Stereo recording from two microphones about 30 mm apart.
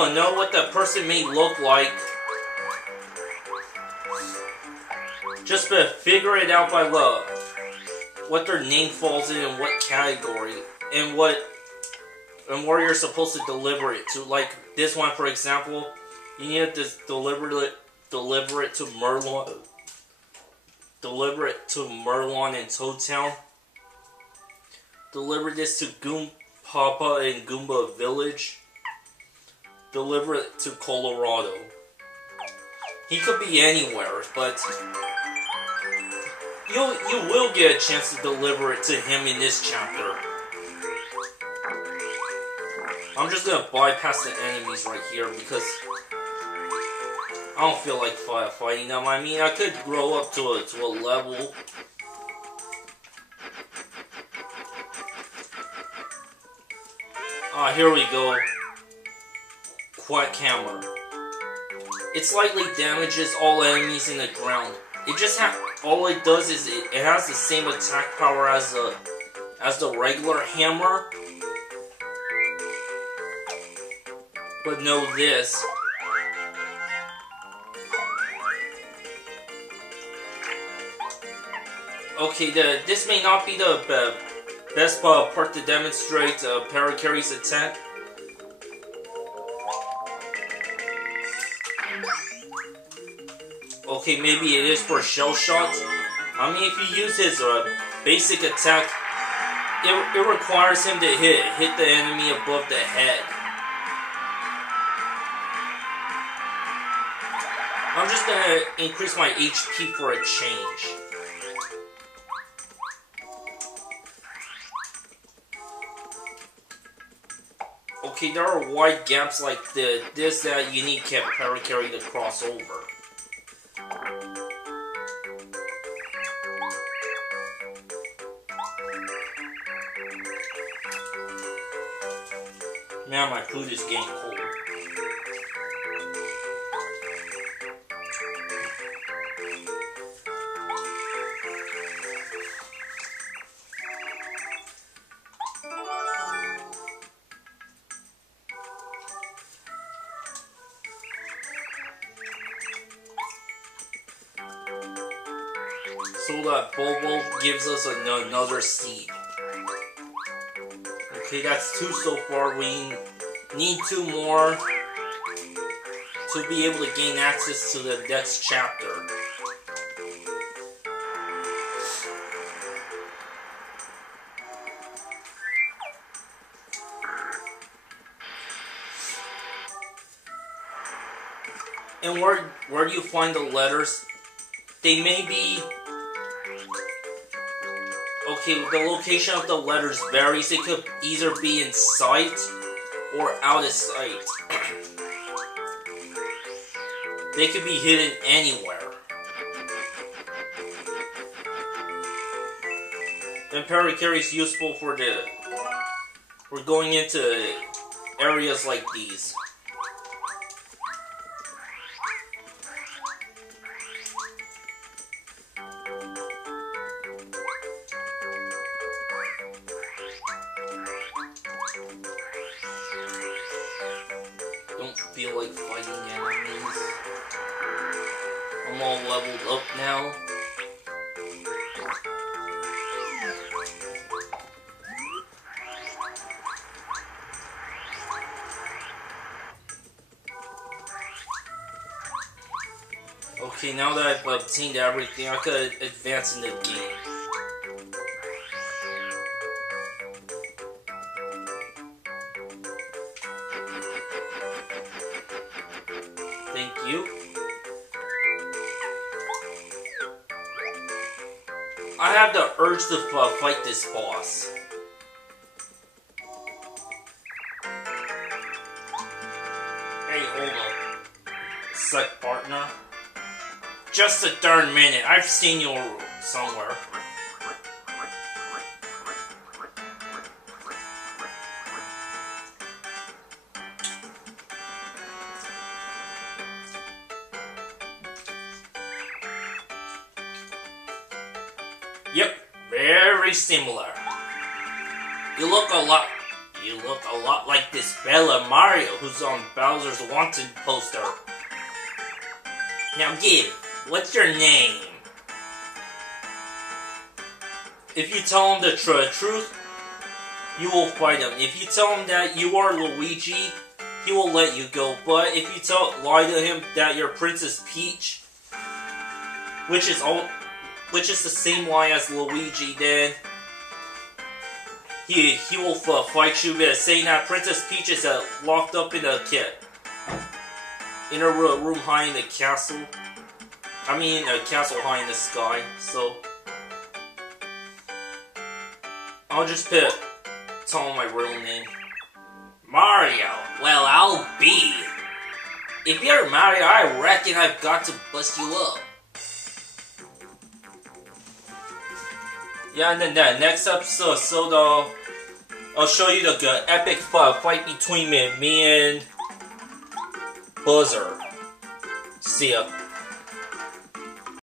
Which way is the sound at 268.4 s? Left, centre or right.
Right.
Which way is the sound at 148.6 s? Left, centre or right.
Right.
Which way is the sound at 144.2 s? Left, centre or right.
Right.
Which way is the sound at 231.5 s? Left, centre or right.
Centre.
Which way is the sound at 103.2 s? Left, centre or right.
Centre.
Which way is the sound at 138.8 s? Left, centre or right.
Centre.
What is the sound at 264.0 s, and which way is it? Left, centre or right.
Speech, right.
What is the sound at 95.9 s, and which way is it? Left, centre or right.
Music, centre.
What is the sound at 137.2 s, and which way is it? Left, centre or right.
Music, right.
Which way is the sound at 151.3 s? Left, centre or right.
Right.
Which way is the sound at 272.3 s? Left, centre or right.
Centre.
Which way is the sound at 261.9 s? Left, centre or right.
Right.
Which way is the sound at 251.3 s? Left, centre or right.
Right.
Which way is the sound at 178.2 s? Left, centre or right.
Centre.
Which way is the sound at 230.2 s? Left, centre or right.
Right.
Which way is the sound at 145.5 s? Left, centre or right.
Right.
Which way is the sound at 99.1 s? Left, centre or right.
Centre.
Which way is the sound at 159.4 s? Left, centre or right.
Right.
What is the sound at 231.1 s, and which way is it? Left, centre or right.
Music, right.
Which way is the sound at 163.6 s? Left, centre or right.
Centre.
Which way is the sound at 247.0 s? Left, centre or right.
Right.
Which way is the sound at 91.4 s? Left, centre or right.
Centre.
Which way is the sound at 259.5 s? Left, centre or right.
Right.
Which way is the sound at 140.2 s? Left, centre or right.
Centre.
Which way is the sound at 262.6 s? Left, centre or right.
Right.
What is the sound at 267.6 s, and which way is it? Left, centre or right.
Music, centre.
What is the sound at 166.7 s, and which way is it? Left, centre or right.
Speech, right.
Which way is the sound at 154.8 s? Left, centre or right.
Right.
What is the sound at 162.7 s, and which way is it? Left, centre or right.
Speech, right.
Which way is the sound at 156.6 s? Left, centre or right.
Centre.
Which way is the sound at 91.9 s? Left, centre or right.
Right.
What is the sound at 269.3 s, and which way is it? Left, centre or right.
Music, centre.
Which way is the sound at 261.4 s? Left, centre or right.
Centre.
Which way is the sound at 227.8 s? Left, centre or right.
Centre.